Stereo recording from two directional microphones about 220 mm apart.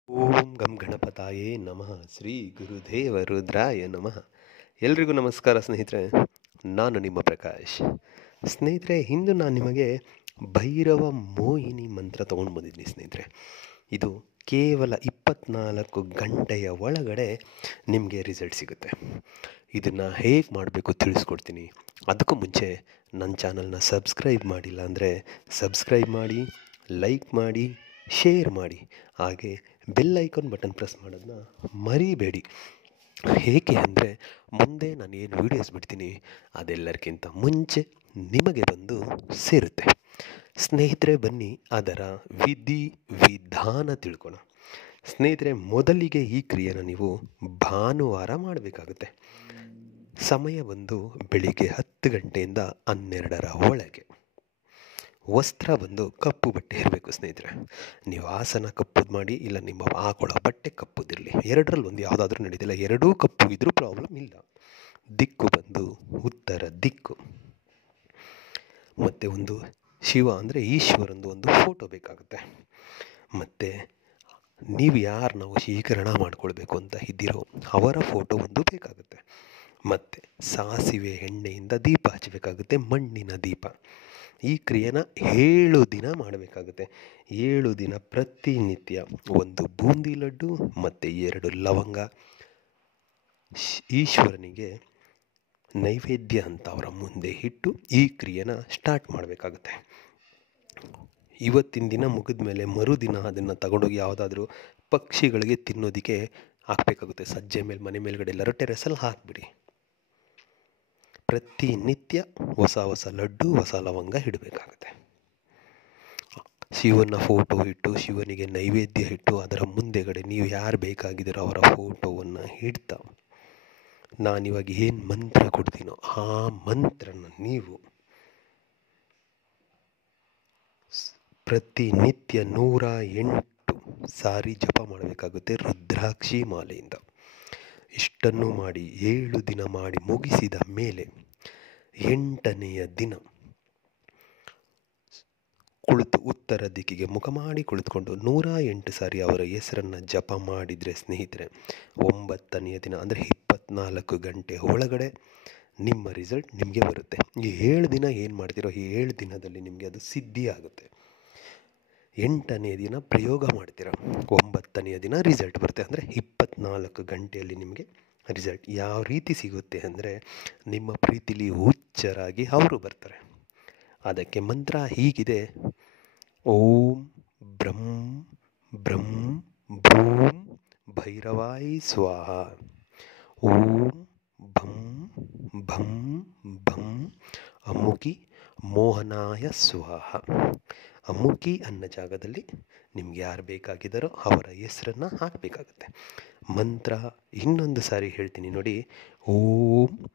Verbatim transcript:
ಓಂ ಗಂ ಗಣಪತಾಯೇ ನಮಃ. ಶ್ರೀ ಗುರುದೇವ ರುದ್ರಾಯ ನಮಃ. ಎಲ್ರಿಗೂ ನಮಸ್ಕಾರ ಸ್ನೇಹಿತರೆ, ನಾನು ನಿಮ್ಮ ಪ್ರಕಾಶ್. ಸ್ನೇಹಿತರೆ, ಇಂದು ನಾನು ನಿಮಗೆ ಭೈರವ ಮೋಹಿನಿ ಮಂತ್ರ ತೊಗೊಂಡು ಬಂದಿದ್ದೀನಿ ಸ್ನೇಹಿತರೆ. ಇದು ಕೇವಲ ಇಪ್ಪತ್ನಾಲ್ಕು ಗಂಟೆಯ ಒಳಗಡೆ ನಿಮಗೆ ರಿಸಲ್ಟ್ ಸಿಗುತ್ತೆ. ಇದನ್ನು ಹೇಗೆ ಮಾಡಬೇಕು ತಿಳಿಸ್ಕೊಡ್ತೀನಿ. ಅದಕ್ಕೂ ಮುಂಚೆ ನನ್ನ ಚಾನಲ್ನ ಸಬ್ಸ್ಕ್ರೈಬ್ ಮಾಡಿಲ್ಲ ಅಂದರೆ ಸಬ್ಸ್ಕ್ರೈಬ್ ಮಾಡಿ, ಲೈಕ್ ಮಾಡಿ, ಶೇರ್ ಮಾಡಿ, ಹಾಗೆ ಬೆಲ್ ಐಕಾನ್ ಬಟನ್ ಪ್ರೆಸ್ ಮಾಡೋದನ್ನ ಮರಿಬೇಡಿ. ಏಕೆ ಅಂದರೆ ಮುಂದೆ ನಾನು ಏನು ವೀಡಿಯೋಸ್ ಬಿಡ್ತೀನಿ ಅದೆಲ್ಲರಿಗಿಂತ ಮುಂಚೆ ನಿಮಗೆ ಬಂದು ಸೇರುತ್ತೆ. ಸ್ನೇಹಿತರೆ, ಬನ್ನಿ ಅದರ ವಿಧಿ ವಿಧಾನ ತಿಳ್ಕೊಳ್ಳೋಣ. ಸ್ನೇಹಿತರೆ, ಮೊದಲಿಗೆ ಈ ಕ್ರಿಯೆನ ನೀವು ಭಾನುವಾರ ಮಾಡಬೇಕಾಗುತ್ತೆ. ಸಮಯ ಬಂದು ಬೆಳಿಗ್ಗೆ ಹತ್ತು ಗಂಟೆಯಿಂದ ಹನ್ನೆರಡರ ಒಳಗೆ. ವಸ್ತ್ರ ಬಂದು ಕಪ್ಪು ಬಟ್ಟೆ ಇರಬೇಕು ಸ್ನೇಹಿತರೆ. ನೀವು ಆಸನ ಕಪ್ಪುದು ಮಾಡಿ, ಇಲ್ಲ ನಿಮ್ಮ ಹಾಕೊಳ್ಳೋ ಬಟ್ಟೆ ಕಪ್ಪುದಿರಲಿ. ಎರಡರಲ್ಲಿ ಒಂದು ಯಾವುದಾದ್ರೂ ನಡೀತಿಲ್ಲ. ಎರಡೂ ಕಪ್ಪು ಇದ್ರೂ ಪ್ರಾಬ್ಲಮ್ ಇಲ್ಲ. ದಿಕ್ಕು ಬಂದು ಉತ್ತರ ದಿಕ್ಕು. ಮತ್ತು ಒಂದು ಶಿವ ಅಂದರೆ ಈಶ್ವರಂದು ಒಂದು ಫೋಟೋ ಬೇಕಾಗುತ್ತೆ. ಮತ್ತು ನೀವು ಯಾರು ನಾವು ಶೀಕರಣ ಮಾಡ್ಕೊಳ್ಬೇಕು ಅಂತ ಇದ್ದೀರೋ ಅವರ ಫೋಟೋ ಒಂದು ಬೇಕಾಗುತ್ತೆ. ಮತ್ತು ಸಾಸಿವೆ ಎಣ್ಣೆಯಿಂದ ದೀಪ ಹಚ್ಚಬೇಕಾಗುತ್ತೆ, ಮಣ್ಣಿನ ದೀಪ. ಈ ಕ್ರಿಯೆನ ಏಳು ದಿನ ಮಾಡಬೇಕಾಗುತ್ತೆ. ಏಳು ದಿನ ಪ್ರತಿನಿತ್ಯ ಒಂದು ಬೂಂದಿ ಲಡ್ಡು ಮತ್ತು ಎರಡು ಲವಂಗ ಈಶ್ವರನಿಗೆ ನೈವೇದ್ಯ ಅಂತ ಅವರ ಮುಂದೆ ಇಟ್ಟು ಈ ಕ್ರಿಯೆನ ಸ್ಟಾರ್ಟ್ ಮಾಡಬೇಕಾಗುತ್ತೆ. ಇವತ್ತಿನ ದಿನ ಮುಗಿದ ಮೇಲೆ ಮರುದಿನ ಅದನ್ನು ತಗೊಂಡೋಗಿ ಯಾವುದಾದ್ರೂ ಪಕ್ಷಿಗಳಿಗೆ ತಿನ್ನೋದಕ್ಕೆ ಹಾಕಬೇಕಾಗುತ್ತೆ. ಸಜ್ಜೆ ಮೇಲೆ, ಮನೆ ಮೇಲ್ಗಡೆ ಎಲ್ಲರೂ ಟೆರೆಸಲ್ಲಿ ಹಾಕಿಬಿಡಿ. ಪ್ರತಿನಿತ್ಯ ಹೊಸ ಹೊಸ ಲಡ್ಡು, ಹೊಸ ಲವಂಗ ಇಡಬೇಕಾಗುತ್ತೆ. ಶಿವನ ಫೋಟೋ ಇಟ್ಟು, ಶಿವನಿಗೆ ನೈವೇದ್ಯ ಇಟ್ಟು, ಅದರ ಮುಂದೆಗಡೆ ನೀವು ಯಾರು ಬೇಕಾಗಿದ್ದೀರೋ ಅವರ ಫೋಟೋವನ್ನು ಇಡ್ತಾ ನಾನಿವಾಗ ಏನು ಮಂತ್ರ ಕೊಡ್ತೀನೋ ಆ ಮಂತ್ರನ ನೀವು ಪ್ರತಿನಿತ್ಯ ನೂರ ಎಂಟು ಸಾರಿ ಜಪ ಮಾಡಬೇಕಾಗುತ್ತೆ ರುದ್ರಾಕ್ಷಿ ಮಾಲೆಯಿಂದ. ಇಷ್ಟನ್ನು ಮಾಡಿ ಏಳು ದಿನ ಮಾಡಿ ಮುಗಿಸಿದ ಮೇಲೆ ಎಂಟನೆಯ ದಿನ ಕುಳಿತು ಉತ್ತರ ದಿಕ್ಕಿಗೆ ಮುಖ ಮಾಡಿ ಕುಳಿತುಕೊಂಡು ನೂರ ಎಂಟು ಸಾರಿ ಅವರ ಹೆಸರನ್ನು ಜಪ ಮಾಡಿದರೆ ಸ್ನೇಹಿತರೆ, ಒಂಬತ್ತನೆಯ ದಿನ ಅಂದರೆ ಇಪ್ಪತ್ನಾಲ್ಕು ಗಂಟೆ ಒಳಗಡೆ ನಿಮ್ಮ ರಿಸಲ್ಟ್ ನಿಮಗೆ ಬರುತ್ತೆ. ಈ ಏಳು ದಿನ ಏನು ಮಾಡ್ತೀರೋ ಈ ಏಳು ದಿನದಲ್ಲಿ ನಿಮಗೆ ಅದು ಸಿದ್ಧಿ ಆಗುತ್ತೆ. ಎಂಟನೆಯ ದಿನ ಪ್ರಯೋಗ ಮಾಡ್ತೀರ, ಒಂಬತ್ತನೆಯ ದಿನ ರಿಸಲ್ಟ್ ಬರುತ್ತೆ. ಅಂದರೆ ಇಪ್ಪತ್ನಾಲ್ಕು ಗಂಟೆಯಲ್ಲಿ ನಿಮಗೆ ರಿಸಲ್ಟ್ ಯಾವ ರೀತಿ ಸಿಗುತ್ತೆ ಅಂದರೆ, ನಿಮ್ಮ ಪ್ರೀತಿಲಿ ಹುಚ್ಚರಾಗಿ ಅವರು ಬರ್ತಾರೆ. ಅದಕ್ಕೆ ಮಂತ್ರ ಹೀಗಿದೆ: ಓಂ ಬ್ರಂ ಬ್ರಂ ಭೂಂ ಭೈರವಾಯ್ ಸ್ವಾಹ. ಓಂ ಭಂ ಭಂ ಭಂ ಅಮುಕಿ ಮೋಹನಾಯ ಸ್ವಾಹ. ಅಮುಕಿ ಅನ್ನೋ ಜಾಗದಲ್ಲಿ ನಿಮ್ಗೆ ಯಾರು ಬೇಕಾಗಿದ್ದಾರೋ ಅವರ ಹೆಸರನ್ನು ಹಾಕಬೇಕಾಗುತ್ತೆ. ಮಂತ್ರ ಇನ್ನೊಂದು ಸಾರಿ ಹೇಳ್ತೀನಿ ನೋಡಿ: ಓಂ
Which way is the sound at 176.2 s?
50° left (ahead or behind).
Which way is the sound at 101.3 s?
50° left (ahead or behind).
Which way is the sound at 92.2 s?
25° left (ahead or behind).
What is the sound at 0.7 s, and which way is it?
Speech, 45° left (ahead or behind).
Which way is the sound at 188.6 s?
35° left (ahead or behind).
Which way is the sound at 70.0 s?
50° left (ahead or behind).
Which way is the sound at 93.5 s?
45° left (ahead or behind).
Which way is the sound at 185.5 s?
45° left (ahead or behind).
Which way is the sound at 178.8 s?
40° left (ahead or behind).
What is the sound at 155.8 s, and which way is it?
Speech, 40° left (ahead or behind).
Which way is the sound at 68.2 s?
50° left (ahead or behind).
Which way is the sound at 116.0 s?
50° left (ahead or behind).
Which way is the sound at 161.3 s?
35° left (ahead or behind).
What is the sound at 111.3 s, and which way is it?
Speech, 45° left (ahead or behind).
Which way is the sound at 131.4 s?
50° left (ahead or behind).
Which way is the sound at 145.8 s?
45° left (ahead or behind).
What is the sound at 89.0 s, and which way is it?
Speech, 50° left (ahead or behind).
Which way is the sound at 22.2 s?
50° left (ahead or behind).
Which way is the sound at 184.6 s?
40° left (ahead or behind).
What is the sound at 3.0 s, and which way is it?
Speech, 40° left (ahead or behind).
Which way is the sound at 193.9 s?
40° left (ahead or behind).